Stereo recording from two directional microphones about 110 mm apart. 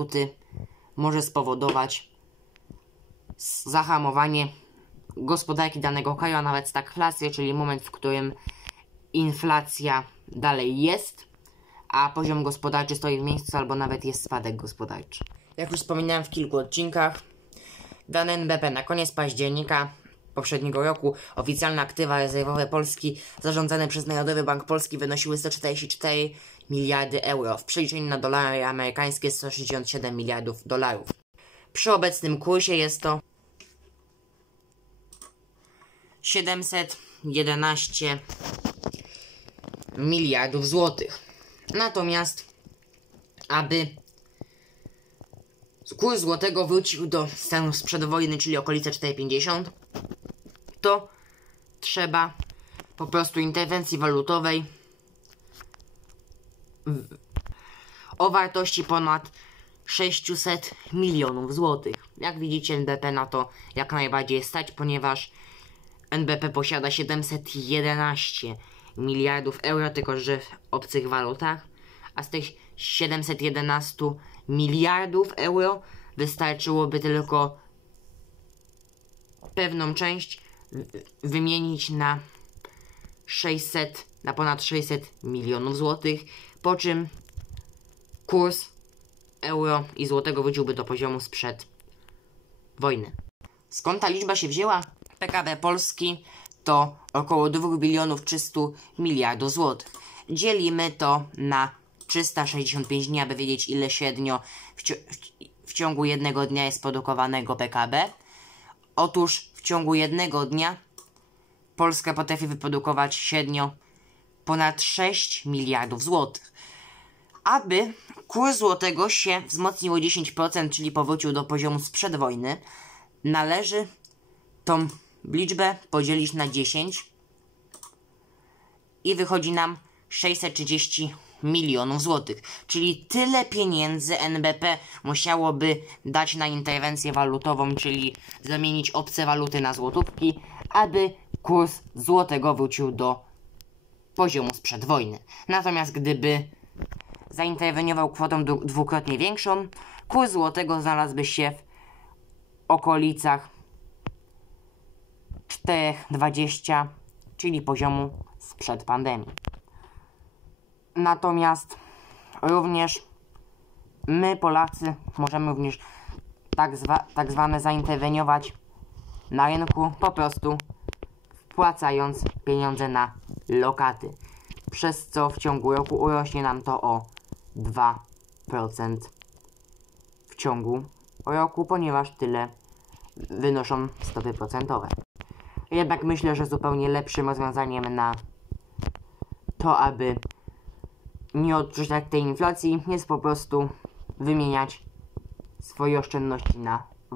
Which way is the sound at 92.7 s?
35° left (ahead or behind).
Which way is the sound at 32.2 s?
10° right (ahead or behind).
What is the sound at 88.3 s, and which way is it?
Speech, 45° left (ahead or behind).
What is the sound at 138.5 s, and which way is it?
Speech, 35° left (ahead or behind).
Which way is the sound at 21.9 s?
20° right (ahead or behind).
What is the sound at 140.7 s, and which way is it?
A woman's voice, 25° left (ahead or behind).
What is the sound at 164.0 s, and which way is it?
Speech, 20° left (ahead or behind).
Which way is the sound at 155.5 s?
25° left (ahead or behind).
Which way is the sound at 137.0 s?
30° left (ahead or behind).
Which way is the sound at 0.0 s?
30° right (ahead or behind).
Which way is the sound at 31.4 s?
15° right (ahead or behind).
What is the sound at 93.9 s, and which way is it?
Speech, 10° right (ahead or behind).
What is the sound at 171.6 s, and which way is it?
Speech, 15° left (ahead or behind).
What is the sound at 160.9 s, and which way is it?
Speech, 25° left (ahead or behind).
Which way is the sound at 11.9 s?
30° right (ahead or behind).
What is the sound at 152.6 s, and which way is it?
Speech, 35° left (ahead or behind).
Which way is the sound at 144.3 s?
25° left (ahead or behind).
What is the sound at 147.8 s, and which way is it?
Speech, 30° left (ahead or behind).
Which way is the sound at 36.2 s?
20° right (ahead or behind).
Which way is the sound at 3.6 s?
30° right (ahead or behind).